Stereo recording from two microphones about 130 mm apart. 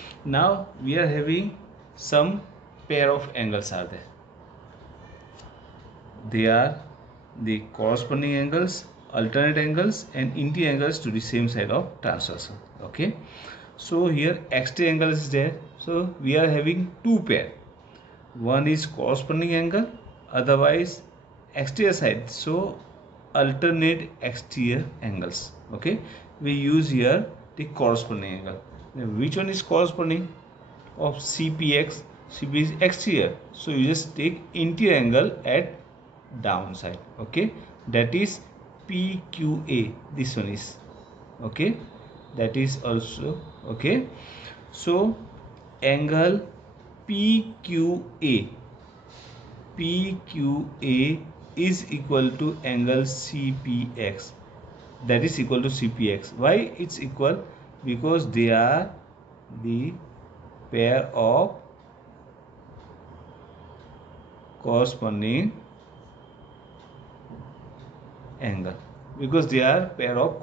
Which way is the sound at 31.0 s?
90° left.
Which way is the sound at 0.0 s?
90° left.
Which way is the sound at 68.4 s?
90° left.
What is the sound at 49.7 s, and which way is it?
Speech, 90° left.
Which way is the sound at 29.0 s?
75° left (ahead or behind).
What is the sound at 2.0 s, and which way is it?
Speech, 90° left.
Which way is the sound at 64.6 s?
90° left.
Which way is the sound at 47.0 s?
90° left.